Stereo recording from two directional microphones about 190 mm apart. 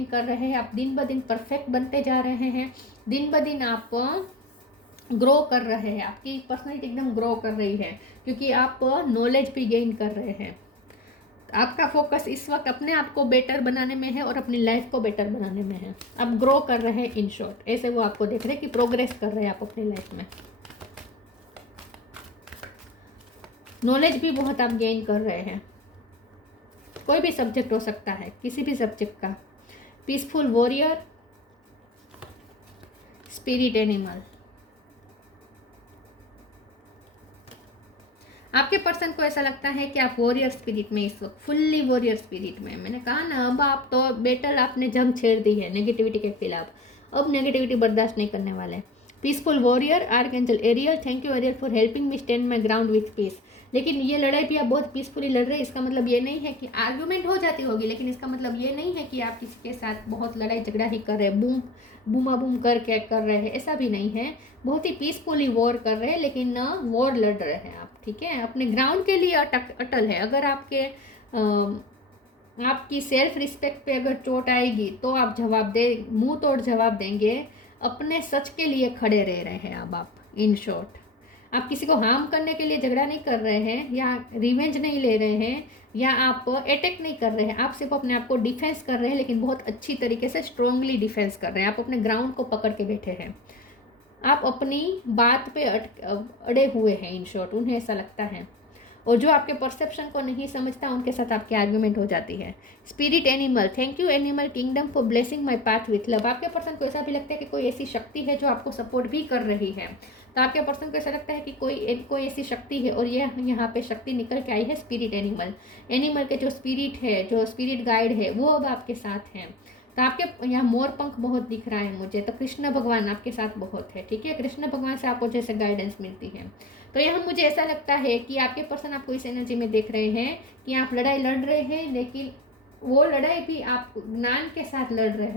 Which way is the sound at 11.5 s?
50° left (ahead or behind).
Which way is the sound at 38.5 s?
55° left (ahead or behind).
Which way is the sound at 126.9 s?
50° left (ahead or behind).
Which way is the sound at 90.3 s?
50° left (ahead or behind).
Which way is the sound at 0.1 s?
50° left (ahead or behind).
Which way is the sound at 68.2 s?
45° left (ahead or behind).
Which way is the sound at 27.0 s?
45° left (ahead or behind).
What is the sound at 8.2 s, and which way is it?
A woman's voice, 55° left (ahead or behind).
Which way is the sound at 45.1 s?
40° left (ahead or behind).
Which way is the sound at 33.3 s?
45° left (ahead or behind).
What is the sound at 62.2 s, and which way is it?
A woman's voice, 40° left (ahead or behind).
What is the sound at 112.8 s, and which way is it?
A woman's voice, 45° left (ahead or behind).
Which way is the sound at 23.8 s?
40° left (ahead or behind).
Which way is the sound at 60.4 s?
55° left (ahead or behind).